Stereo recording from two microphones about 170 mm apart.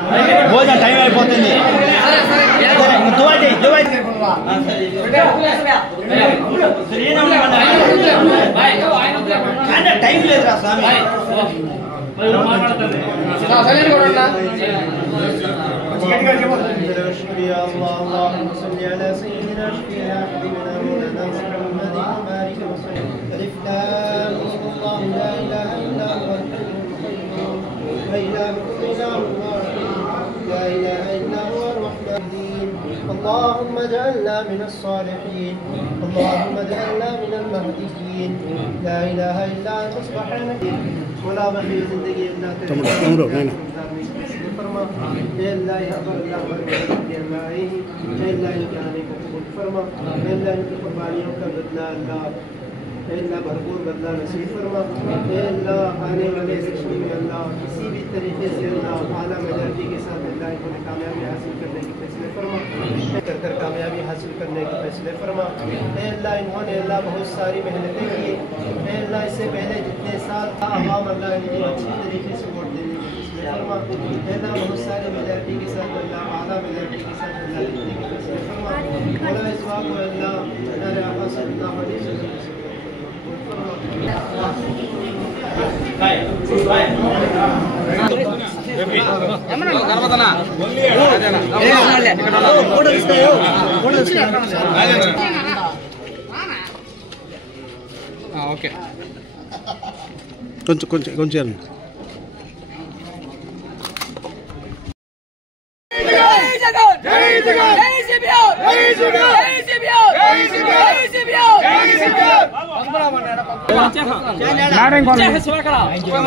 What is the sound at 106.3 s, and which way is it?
Chatter, 20° right (ahead or behind).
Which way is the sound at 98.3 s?
55° right (ahead or behind).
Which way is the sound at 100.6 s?
Centre (ahead or behind).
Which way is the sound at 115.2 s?
35° left (ahead or behind).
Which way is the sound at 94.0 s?
20° left (ahead or behind).